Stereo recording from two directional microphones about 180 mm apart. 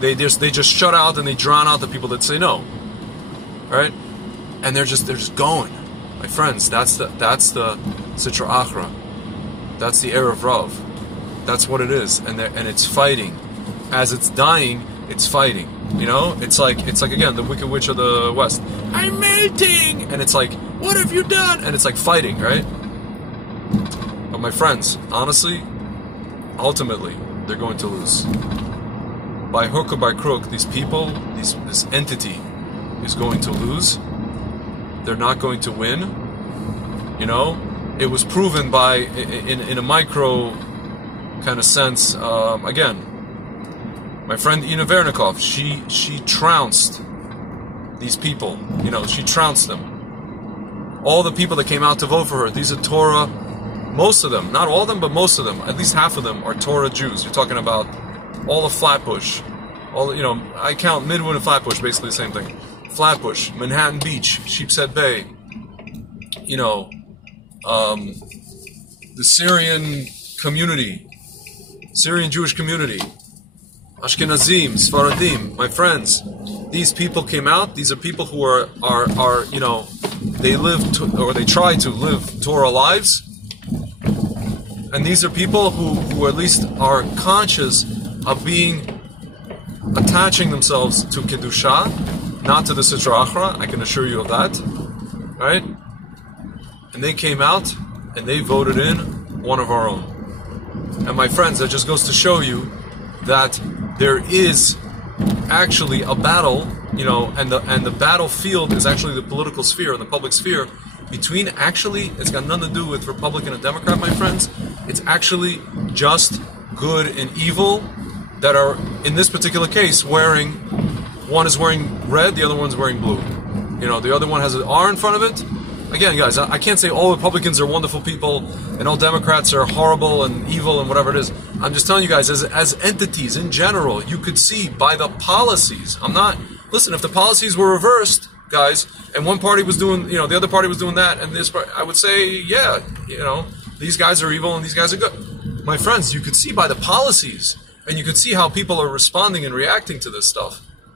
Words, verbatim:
They just they just shut out and they drown out the people that say no, right? And they're just they're just going, my friends. That's the that's the Sitra Achra. That's the Erev Rav. That's what it is, and and it's fighting. As it's dying, it's fighting. You know, it's like it's like again the Wicked Witch of the West. I'm melting, and it's like, what have you done? And it's like fighting, right? But my friends, honestly, ultimately, they're going to lose. By hook or by crook, these people, these, this entity is going to lose. They're not going to win. You know, it was proven by, in, in a micro kind of sense, um, again, my friend Ina Vernikov, she, she trounced these people. You know, she trounced them. All the people that came out to vote for her, these are Torah, most of them, not all of them, but most of them, at least half of them are Torah Jews. You're talking about all of Flatbush, all, you know, I count Midwood and Flatbush, basically the same thing. Flatbush, Manhattan Beach, Sheepshead Bay, you know, um, the Syrian community, Syrian Jewish community, Ashkenazim, Sfaradim, my friends, these people came out. These are people who are, are, are you know, they live, to, or they try to live Torah lives. And these are people who, who at least are conscious of being, attaching themselves to Kedusha, not to the Sitra Achra, I can assure you of that, right? And they came out, and they voted in one of our own. And my friends, that just goes to show you that there is actually a battle, you know, and the and the battlefield is actually the political sphere and the public sphere between, actually, it's got nothing to do with Republican and Democrat, my friends. It's actually just good and evil that are, in this particular case, wearing, one is wearing red, the other one's wearing blue. You know, the other one has an R in front of it. Again, guys, I can't say all Republicans are wonderful people and all Democrats are horrible and evil and whatever it is. I'm just telling you guys, as, as entities in general, you could see by the policies. I'm not, listen, if the policies were reversed, guys, and one party was doing, you know, the other party was doing that, and this part, I would say, yeah, you know, these guys are evil and these guys are good. My friends, you could see by the policies, and you could see how people are responding and reacting to this stuff.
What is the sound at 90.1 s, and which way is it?
Speech, 15° right (ahead or behind).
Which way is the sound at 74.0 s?
15° right (ahead or behind).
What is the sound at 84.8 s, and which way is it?
Speech, 15° right (ahead or behind).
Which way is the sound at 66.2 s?
15° right (ahead or behind).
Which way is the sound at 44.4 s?
15° right (ahead or behind).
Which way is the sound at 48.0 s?
15° right (ahead or behind).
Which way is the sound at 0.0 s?
15° right (ahead or behind).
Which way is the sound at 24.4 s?
15° right (ahead or behind).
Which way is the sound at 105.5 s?
15° right (ahead or behind).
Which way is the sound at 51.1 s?
15° right (ahead or behind).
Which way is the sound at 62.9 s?
15° right (ahead or behind).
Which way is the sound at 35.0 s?
15° right (ahead or behind).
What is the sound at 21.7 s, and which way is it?
Speech, 15° right (ahead or behind).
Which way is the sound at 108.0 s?
15° right (ahead or behind).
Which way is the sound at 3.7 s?
15° right (ahead or behind).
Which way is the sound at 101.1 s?
15° right (ahead or behind).